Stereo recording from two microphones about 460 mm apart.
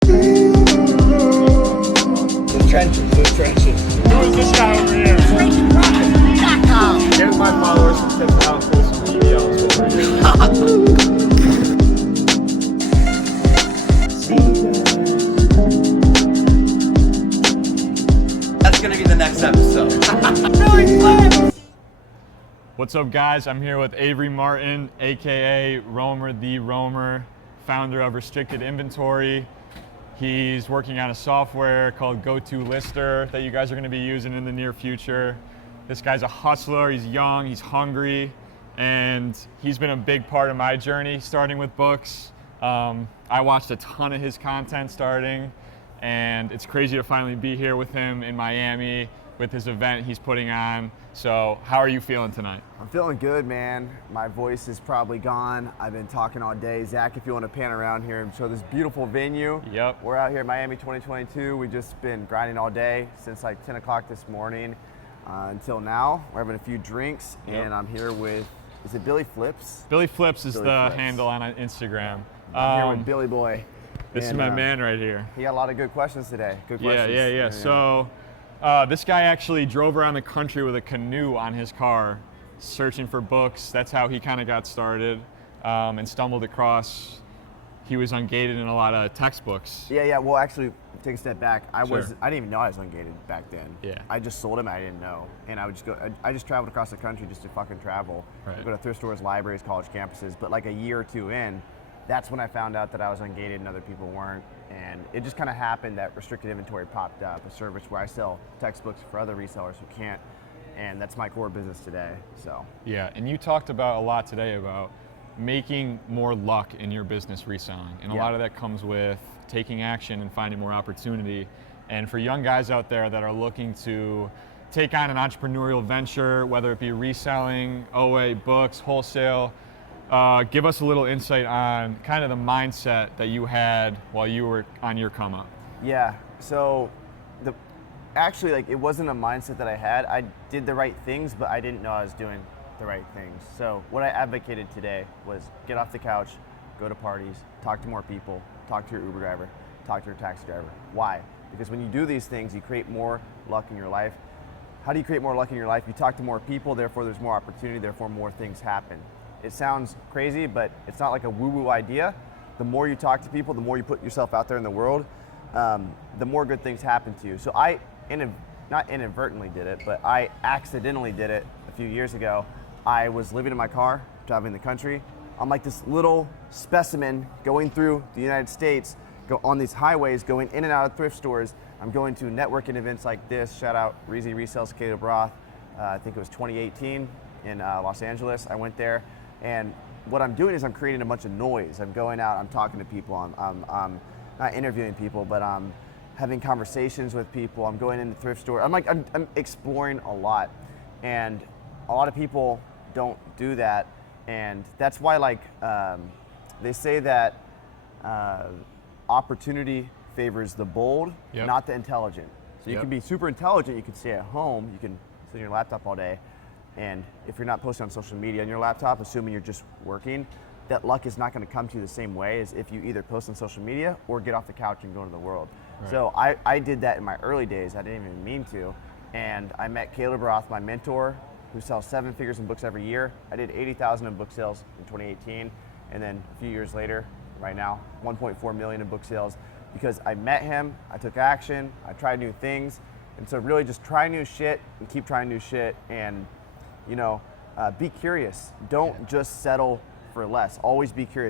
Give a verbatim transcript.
The trenches, the trenches. Who is this guy over here? Breaking Profit dot com. Here's my followers and tips on how to pull some P B Ls over here. That's gonna be the next episode. What's up, guys? I'm here with Avery Martin, aka Romer the Romer, founder of Restricted Inventory. He's working on a software called GoToLister that you guys are going to be using in the near future. This guy's a hustler, he's young, he's hungry, and he's been a big part of my journey starting with books. Um, I watched a ton of his content starting, and it's crazy to finally be here with him in Miami with his event he's putting on. So how are you feeling tonight? I'm feeling good, man. My voice is probably gone. I've been talking all day. Zach, if you want to pan around here and show this beautiful venue. Yep. We're out here in Miami twenty twenty-two. We've just been grinding all day since like ten o'clock this morning uh, until now. We're having a few drinks, yep. And I'm here with, is it Billy Flips? Billy Flips is Billy the Flips. handle on Instagram. I'm um, here with Billy Boy. This and, is my uh, man right here. He had a lot of good questions today. Good questions. Yeah, yeah, yeah. yeah. So. Uh, this guy actually drove around the country with a canoe on his car, searching for books. That's how he kind of got started, um, and stumbled across. He was ungated in a lot of textbooks. Yeah, yeah. Well, actually, take a step back. I sure. was. I didn't even know I was ungated back then. Yeah. I just sold them. I didn't know, and I would just go. I, I just traveled across the country just to fucking travel. Right. Go to thrift stores, libraries, college campuses. But like a year or two in, that's when I found out that I was ungated and other people weren't. And it just kind of happened that Restricted Inventory popped up, a service where I sell textbooks for other resellers who can't, and that's my core business today. So yeah, and you talked about a lot today about making more luck in your business reselling, and a yeah. lot of that comes with taking action and finding more opportunity. And for young guys out there that are looking to take on an entrepreneurial venture, whether it be reselling, O A, books, wholesale, Uh, give us a little insight on kind of the mindset that you had while you were on your come up. Yeah, so the actually like it wasn't a mindset that I had. I did the right things, but I didn't know I was doing the right things. So what I advocated today was get off the couch, go to parties, talk to more people, talk to your Uber driver, talk to your taxi driver. Why? Because when you do these things, you create more luck in your life. How do you create more luck in your life? You talk to more people, therefore there's more opportunity, therefore more things happen. It sounds crazy, but it's not like a woo-woo idea. The more you talk to people, the more you put yourself out there in the world, um, the more good things happen to you. So I, in, not inadvertently did it, but I accidentally did it a few years ago. I was living in my car, driving the country. I'm like this little specimen going through the United States, go on these highways, going in and out of thrift stores. I'm going to networking events like this. Shout out Reezy Resells Caleb Roth. Uh, I think it was twenty eighteen in uh, Los Angeles. I went there. And what I'm doing is I'm creating a bunch of noise. I'm going out, I'm talking to people, I'm, I'm, I'm not interviewing people, but I'm having conversations with people. I'm going into the thrift store. I'm like, I'm, I'm exploring a lot. And a lot of people don't do that. And that's why like, um, they say that uh, opportunity favors the bold, yep. not the intelligent. So you yep. can be super intelligent, you can stay at home, you can sit on your laptop all day. And if you're not posting on social media on your laptop, assuming you're just working, that luck is not going to come to you the same way as if you either post on social media or get off the couch and go into the world. Right. So I, I did that in my early days. I didn't even mean to. And I met Caleb Roth, my mentor, who sells seven figures in books every year. I did eighty thousand in book sales in twenty eighteen. And then a few years later, right now, one point four million in book sales. Because I met him, I took action, I tried new things. And so really just try new shit and keep trying new shit. And you know, uh, be curious. Don't yeah. just settle for less. Always be curious.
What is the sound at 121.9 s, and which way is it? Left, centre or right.
Speech, right.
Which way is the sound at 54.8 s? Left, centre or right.
Left.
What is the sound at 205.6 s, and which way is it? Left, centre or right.
Vehicle, left.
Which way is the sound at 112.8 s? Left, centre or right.
Right.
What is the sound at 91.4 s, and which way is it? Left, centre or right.
Speech, left.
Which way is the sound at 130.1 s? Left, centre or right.
Right.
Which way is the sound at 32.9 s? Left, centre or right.
Right.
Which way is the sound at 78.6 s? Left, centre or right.
Right.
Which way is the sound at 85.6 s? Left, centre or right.
Right.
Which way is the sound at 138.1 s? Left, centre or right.
Left.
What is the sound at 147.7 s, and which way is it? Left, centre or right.
Speech, left.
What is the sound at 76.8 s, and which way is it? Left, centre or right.
Speech, right.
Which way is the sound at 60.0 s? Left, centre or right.
Left.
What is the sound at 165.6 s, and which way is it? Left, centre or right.
A man's voice, left.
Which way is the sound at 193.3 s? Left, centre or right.
Left.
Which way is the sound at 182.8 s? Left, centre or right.
Left.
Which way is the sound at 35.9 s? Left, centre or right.
Right.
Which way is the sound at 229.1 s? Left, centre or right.
Left.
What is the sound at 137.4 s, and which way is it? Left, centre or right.
Speech, left.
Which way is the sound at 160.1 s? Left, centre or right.
Left.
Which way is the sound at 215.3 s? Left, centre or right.
Left.